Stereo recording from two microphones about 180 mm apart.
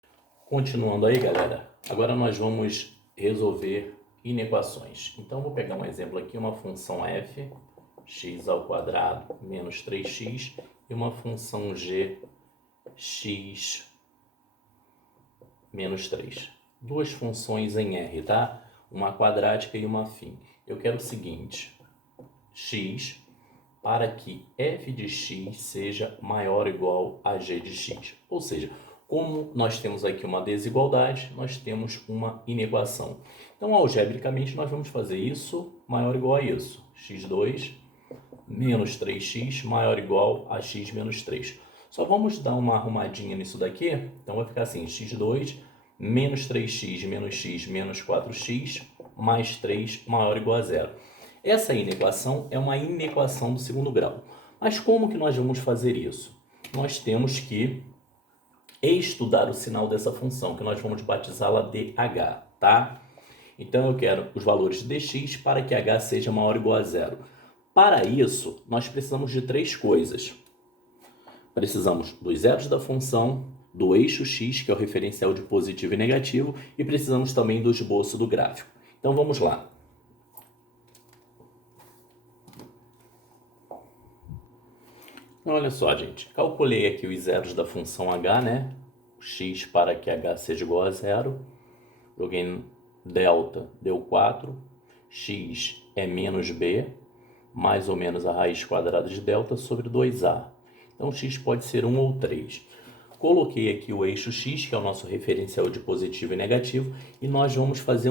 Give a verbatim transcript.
Continuando aí, galera, agora nós vamos resolver inequações. Então, vou pegar um exemplo aqui, uma função f, x ao quadrado menos três x, e uma função g, x menos três. Duas funções em R, tá? Uma quadrática e uma afim. Eu quero o seguinte, x, para que f de x seja maior ou igual a g de x. Ou seja, como nós temos aqui uma desigualdade, nós temos uma inequação. Então, algebricamente, nós vamos fazer isso maior ou igual a isso. x dois menos três x maior ou igual a x menos três. Só vamos dar uma arrumadinha nisso daqui. Então, vai ficar assim, x dois menos três x menos x menos quatro x mais três maior ou igual a zero. Essa inequação é uma inequação do segundo grau. Mas como que nós vamos fazer isso? Nós temos que estudar o sinal dessa função, que nós vamos batizá-la de h, tá? Então, eu quero os valores de dx para que h seja maior ou igual a zero. Para isso, nós precisamos de três coisas. Precisamos dos zeros da função, do eixo x, que é o referencial de positivo e negativo, e precisamos também do esboço do gráfico. Então, vamos lá. Olha só, gente, calculei aqui os zeros da função h, né? X para que h seja igual a zero. Joguei em delta, deu quatro. X é menos b, mais ou menos a raiz quadrada de delta sobre dois a. Então, x pode ser um ou três. Coloquei aqui o eixo x, que é o nosso referencial de positivo e negativo, e nós vamos fazer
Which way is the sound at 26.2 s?
50° left (ahead or behind).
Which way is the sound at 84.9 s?
40° left (ahead or behind).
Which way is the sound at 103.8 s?
40° left (ahead or behind).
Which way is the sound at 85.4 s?
55° left (ahead or behind).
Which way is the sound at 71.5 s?
60° left (ahead or behind).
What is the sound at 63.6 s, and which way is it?
Speech, 50° left (ahead or behind).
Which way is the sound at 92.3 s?
45° left (ahead or behind).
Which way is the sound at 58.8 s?
50° left (ahead or behind).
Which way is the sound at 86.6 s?
45° left (ahead or behind).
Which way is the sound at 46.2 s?
50° left (ahead or behind).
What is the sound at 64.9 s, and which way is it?
Speech, 55° left (ahead or behind).